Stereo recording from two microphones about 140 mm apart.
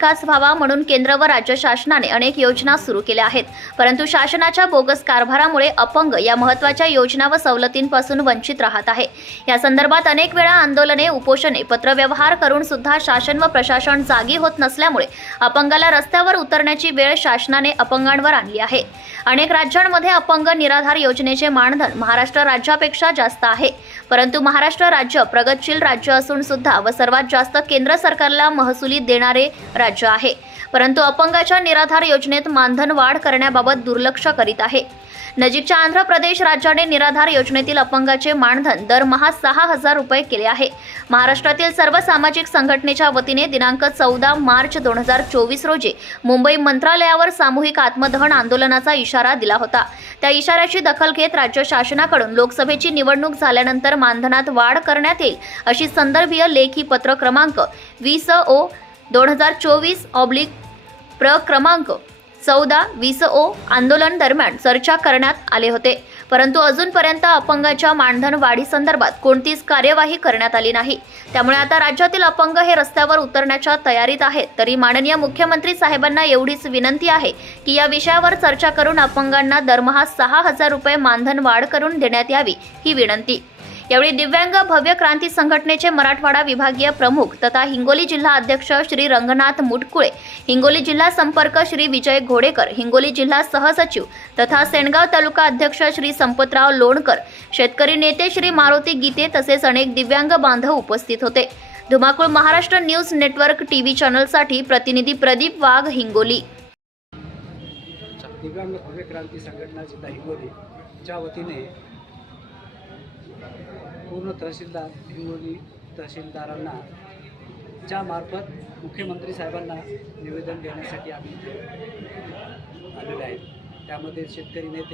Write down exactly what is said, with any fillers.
विकास व्हावा म्हणून केंद्र व राज्य शासनाने अनेक योजना सुरू केल्या आहेत, परंतु शासनाच्या बोगस कारभारामुळे अपंग या महत्त्वाच्या योजना व सवलतींपासून वंचित राहत आहे। या संदर्भात अनेक वेळा आंदोलने, उपोषणे, पत्रव्यवहार करून सुद्धा शासन व प्रशासन जागी होत नसल्यामुळे अपंगाला रस्त्यावर उतरण्याची वेळ शासनाने अपंगांवर आणली आहे। अनेक राज्यांमध्ये अपंग निराधार योजनेचे मानधन महाराष्ट्र राज्यापेक्षा जास्त आहे, परंतु महाराष्ट्र राज्य प्रगतशील राज्य असून सुद्धा व सर्वात जास्त केंद्र सरकारला महसुली देणारे राज्य आहे, परंतु अपंगाच्या निराधार योजनेत मानधन वाढ करण्याबाबत दुर्लक्ष करीत आहे। नजीकच्या आंध्र प्रदेश राज्याने निराधार योजनेतील अपंगाचे मानधन दरमहा सहा हजार रुपये केले आहे। महाराष्ट्रातील सर्व सामाजिक संघटनेच्या वतीने दिनांक चौदा मार्च दोन हजार चोवीस रोजी मुंबई मंत्रालयावर सामूहिक आत्मदहन आंदोलनाचा इशारा दिला होता। त्या इशाऱ्याची दखल घेत राज्य शासनाकडून लोकसभेची निवडणूक झाल्यानंतर मानधनात वाढ करण्यात येईल अशी संदर्भीय लेखी पत्र क्रमांक वीस ओ दोन हजार चोवीस ऑब्लिक प्र क्रमांक चौदा वीस ओ आंदोलन दरम्यान चर्चा करण्यात आले होते, परंतु अजूनपर्यंत अपंगाच्या मानधन वाढीसंदर्भात कोणतीच कार्यवाही करण्यात आली नाही। त्यामुळे आता राज्यातील अपंग हे रस्त्यावर उतरण्याच्या तयारीत आहेत। तरी माननीय मुख्यमंत्री साहेबांना एवढीच विनंती आहे की या विषयावर चर्चा करून अपंगांना दरमहा सहा हजार रुपये मानधन वाढ करून देण्यात यावी ही विनंती। यावेळी दिव्यांग भव्य क्रांती संघटनेचे मराठवाडा विभागीय प्रमुख तथा हिंगोली जिल्हा अध्यक्ष श्री रंगनाथ मुटकुळे, हिंगोली जिल्हा संपर्क श्री विजय घोडेकर, हिंगोली जिल्हा सहसचिव तथा सेनगाव तालुका अध्यक्ष श्री संपतराव लोणकर, शेतकरी नेते श्री मारुती गीते तसेच अनेक दिव्यांग बांधव उपस्थित होते। धुमाकूळ महाराष्ट्र न्यूज नेटवर्क टीव्ही चॅनलसाठी प्रतिनिधी प्रदीप वाघ, हिंगोली। दिव्यांग भव्य क्रांती संघटना जिल्हा हिंगोलीच्या वतीने पूर्ण तहसीलदार हिंगोली तहसीलदारांना च्या मार्फत मुख्यमंत्री साहेबांना निवेदन देण्यासाठी आम्ही आलेलो आहे। त्यामध्ये शेतकरी नेते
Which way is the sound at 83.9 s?
15° right (ahead or behind).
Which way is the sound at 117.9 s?
20° left (ahead or behind).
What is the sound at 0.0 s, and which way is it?
A woman's voice, 20° right (ahead or behind).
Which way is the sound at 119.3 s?
25° left (ahead or behind).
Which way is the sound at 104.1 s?
20° right (ahead or behind).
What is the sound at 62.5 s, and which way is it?
A woman's voice, 20° right (ahead or behind).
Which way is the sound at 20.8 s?
20° right (ahead or behind).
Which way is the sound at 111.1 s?
20° left (ahead or behind).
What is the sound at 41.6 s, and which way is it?
A woman's voice, 20° right (ahead or behind).